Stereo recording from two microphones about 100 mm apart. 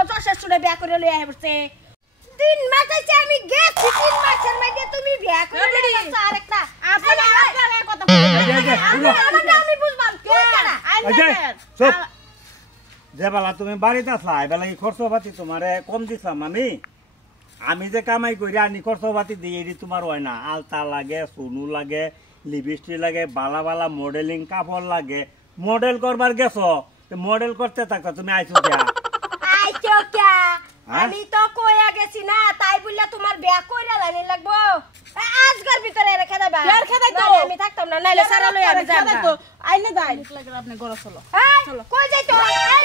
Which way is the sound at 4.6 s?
20° right (ahead or behind).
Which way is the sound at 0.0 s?
15° right (ahead or behind).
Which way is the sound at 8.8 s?
25° right (ahead or behind).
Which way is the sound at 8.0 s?
Centre (ahead or behind).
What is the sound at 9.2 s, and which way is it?
Children playing, 15° right (ahead or behind).